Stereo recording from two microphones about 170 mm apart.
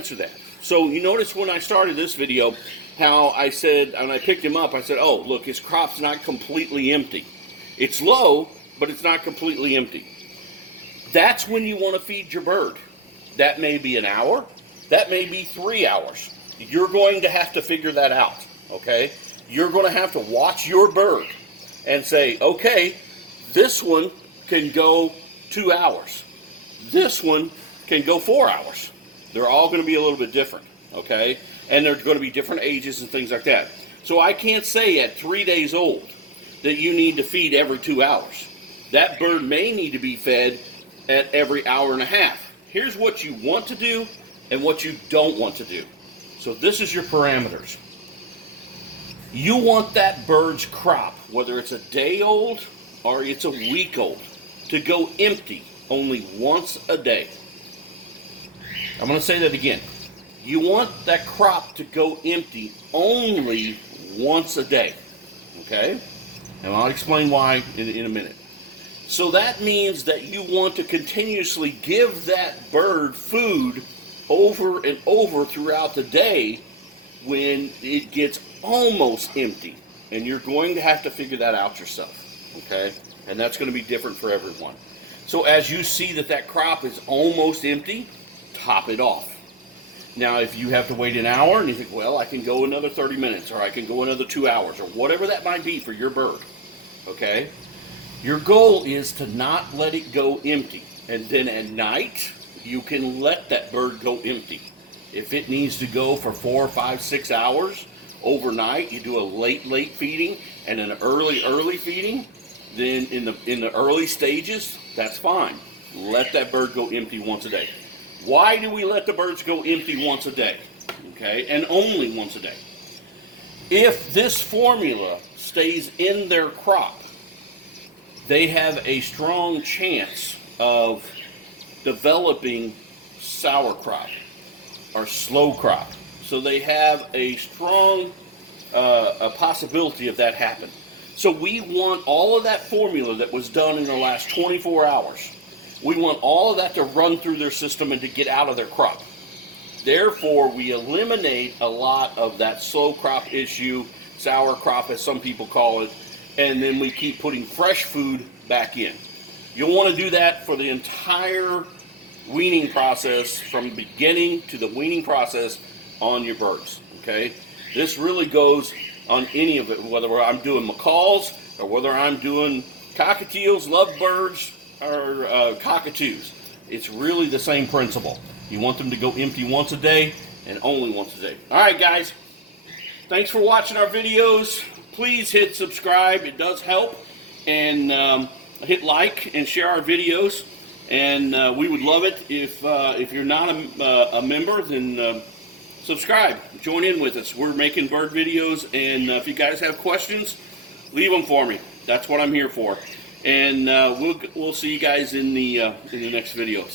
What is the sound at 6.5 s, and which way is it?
Speech, 90° right.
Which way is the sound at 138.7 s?
65° right (ahead or behind).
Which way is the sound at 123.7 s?
90° right.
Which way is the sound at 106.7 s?
75° right (ahead or behind).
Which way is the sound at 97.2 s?
75° right (ahead or behind).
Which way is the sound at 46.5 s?
85° right.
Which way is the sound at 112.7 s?
70° right (ahead or behind).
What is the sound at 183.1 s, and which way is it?
Speech, 90° right.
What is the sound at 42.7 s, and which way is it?
A man's voice, 90° right.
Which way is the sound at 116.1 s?
75° right (ahead or behind).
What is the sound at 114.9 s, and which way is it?
Speech, 65° right (ahead or behind).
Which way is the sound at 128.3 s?
80° right.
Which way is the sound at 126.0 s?
80° right.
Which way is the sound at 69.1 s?
85° right.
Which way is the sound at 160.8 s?
65° right (ahead or behind).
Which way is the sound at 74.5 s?
80° right.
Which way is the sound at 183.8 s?
80° right.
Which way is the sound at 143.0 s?
65° right (ahead or behind).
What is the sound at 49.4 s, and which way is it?
Speech, 65° right (ahead or behind).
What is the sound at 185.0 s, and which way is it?
Speech, 90° right.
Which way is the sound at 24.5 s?
70° right (ahead or behind).